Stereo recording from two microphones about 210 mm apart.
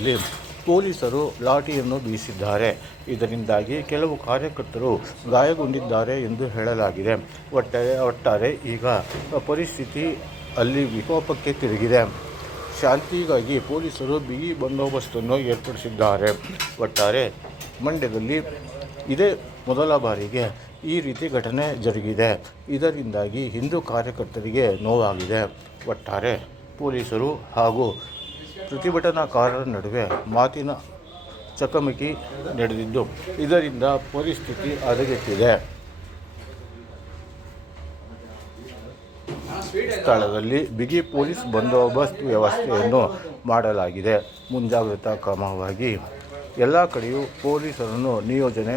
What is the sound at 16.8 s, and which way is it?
A man's voice, 5° left (ahead or behind).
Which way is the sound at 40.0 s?
5° left (ahead or behind).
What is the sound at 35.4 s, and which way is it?
Speech, 25° left (ahead or behind).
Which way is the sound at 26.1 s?
Centre (ahead or behind).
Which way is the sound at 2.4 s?
5° left (ahead or behind).